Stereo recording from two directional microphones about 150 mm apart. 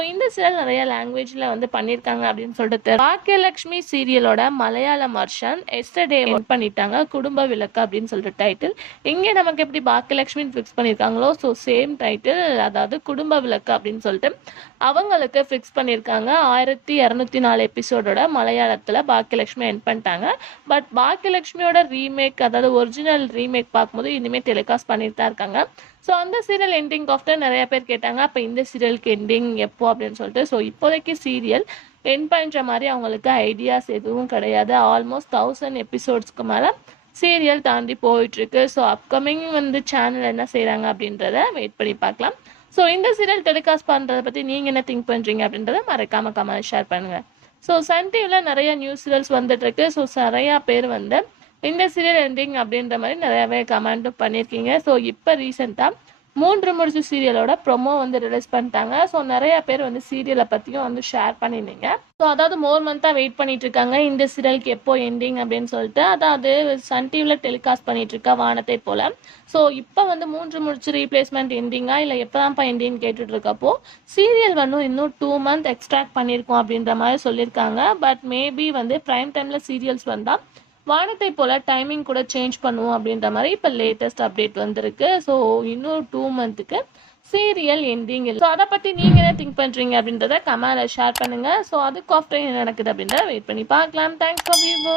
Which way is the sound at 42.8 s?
45° right (ahead or behind).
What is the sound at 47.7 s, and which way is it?
A woman's voice, 45° right (ahead or behind).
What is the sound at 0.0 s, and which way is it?
A woman's voice, 40° right (ahead or behind).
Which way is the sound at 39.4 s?
30° right (ahead or behind).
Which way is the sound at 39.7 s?
45° right (ahead or behind).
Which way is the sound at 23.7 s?
45° right (ahead or behind).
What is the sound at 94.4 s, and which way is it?
Ding, centre (ahead or behind).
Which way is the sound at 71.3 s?
35° right (ahead or behind).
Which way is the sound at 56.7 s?
35° right (ahead or behind).